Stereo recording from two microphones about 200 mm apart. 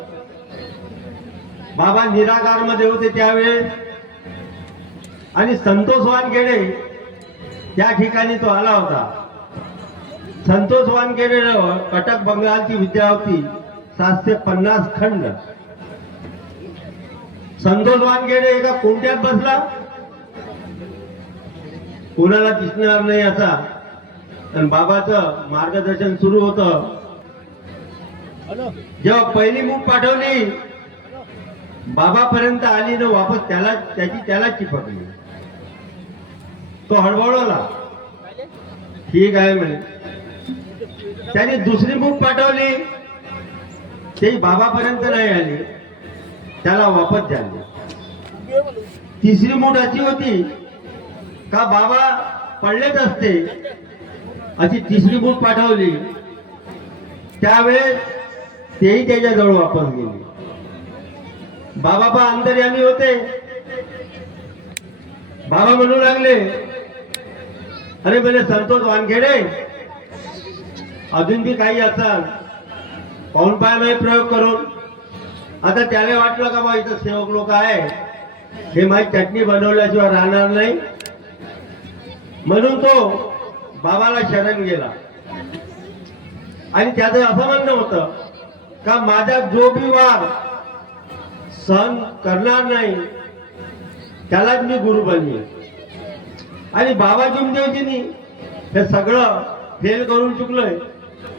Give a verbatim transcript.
बाबा निराकार मध्ये होते त्यावेळेस आणि संतोष वानखेडे त्या ठिकाणी तो आला होता। संतोष वानखेडेजवळ कटक बंगालची विद्या होती सातशे पन्नास खंड। संतोष वानखेडे एका कोणत्यात बसला, कोणाला दिसणार नाही असा, आणि बाबाचं मार्गदर्शन सुरू होतं। जेव्हा पहिली मूठ पाठवली बाबापर्यंत आली न वापस त्याला त्याची त्याला चिपकली, तो हडबडवला, ठीक आहे म्हणे। त्याने दुसरी मूठ पाठवली, ते बाबापर्यंत नाही आली, त्याला वापस झाली। तिसरी मूठ अशी होती का बाबा पडलेच असते, अशी तिसरी मूठ पाठवली, त्यावेळेस तेही त्याच्याजवळ वापस गेले। बाबा पण अंतर्यामी होते। बाबा म्हणू लागले, अरे म्हणे संतोष वानखेडे अजून बी काही असाल पाहून पाय नाही प्रयोग करून। आता त्याला वाटलं का बा इथं सेवक लोक आहे, हे माझी चटणी बनवल्याशिवाय राहणार नाही, म्हणून तो बाबाला शरण गेला। आणि त्याचं असं म्हणणं होतं का माझा जो बी वार सहन करणार नाही त्यालाच मी गुरु बनवीन। आणि बाबा जुमदेवजींनी हे सगळं फेल करून चुकलोय,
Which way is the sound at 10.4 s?
50° left (ahead or behind).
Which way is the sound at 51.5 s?
50° left (ahead or behind).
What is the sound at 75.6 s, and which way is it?
A man's voice, 50° left (ahead or behind).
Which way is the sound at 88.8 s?
50° left (ahead or behind).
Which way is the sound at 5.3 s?
50° left (ahead or behind).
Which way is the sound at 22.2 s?
50° left (ahead or behind).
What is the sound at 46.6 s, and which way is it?
A man's voice, 50° left (ahead or behind).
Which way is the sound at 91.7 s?
50° left (ahead or behind).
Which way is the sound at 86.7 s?
50° left (ahead or behind).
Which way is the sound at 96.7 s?
50° left (ahead or behind).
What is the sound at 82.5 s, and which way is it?
A man's voice, 50° left (ahead or behind).